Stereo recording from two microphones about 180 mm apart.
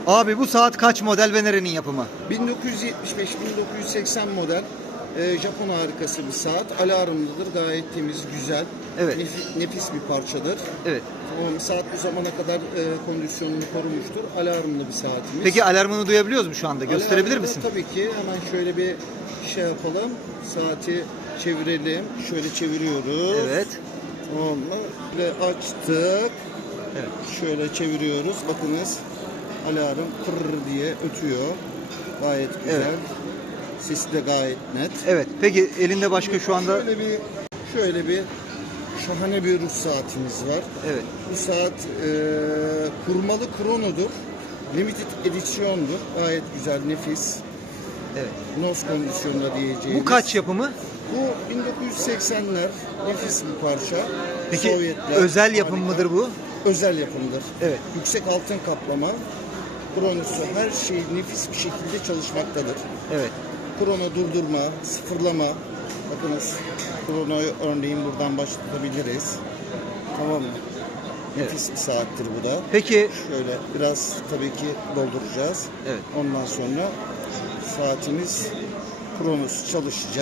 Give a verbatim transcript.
Abi bu saat kaç model ve nerenin yapımı? bin dokuz yüz yetmiş beş bin dokuz yüz seksen model. Ee, Japon harikası bir saat. Alarmlıdır. Gayet temiz, güzel. Evet. Nef nefis bir parçadır. Evet. Tamam, saat bu zamana kadar e, kondisyonunu korumuştur. Alarmlı bir saatimiz. Peki alarmını duyabiliyoruz mu şu anda? Gösterebilir Alarmlı, misin? Tabii ki. Hemen şöyle bir şey yapalım. Saati çevirelim. Şöyle çeviriyoruz. Evet. Tamam mı? Ve açtık. Evet. Şöyle çeviriyoruz. Bakınız. Alarm pırr diye ötüyor. Gayet güzel. Evet. Sesi de gayet net. Evet. Peki elinde başka şu anda şöyle bir şöyle bir şahane bir Rus saatimiz var. Evet. Bu saat e, kurmalı kronodur. Limited edition'dur. Gayet güzel, nefis. Evet. Nos kondisyonda diyeceğimiz. Bu kaç yapımı? Bu bin dokuz yüz seksenler. Nefis bir parça. Peki Sovyetler, özel yapım harika. Mıdır bu? Özel yapımdır. Evet. Yüksek altın kaplama. Kronosu her şey nefis bir şekilde çalışmaktadır. Evet. Krono durdurma, sıfırlama. Bakınız kronoyu örneğin buradan başlatabiliriz. Tamam mı? Nefis evet. bir saattir bu da. Peki. Şöyle biraz tabii ki dolduracağız. Evet. Ondan sonra saatimiz kronosu çalışacak.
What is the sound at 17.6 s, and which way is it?
Speech, 65° left (ahead or behind).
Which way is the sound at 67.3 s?
45° left (ahead or behind).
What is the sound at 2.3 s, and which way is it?
Speech, 65° left (ahead or behind).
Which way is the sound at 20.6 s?
65° left (ahead or behind).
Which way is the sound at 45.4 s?
60° left (ahead or behind).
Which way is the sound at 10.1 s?
65° left (ahead or behind).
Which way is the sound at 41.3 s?
60° left (ahead or behind).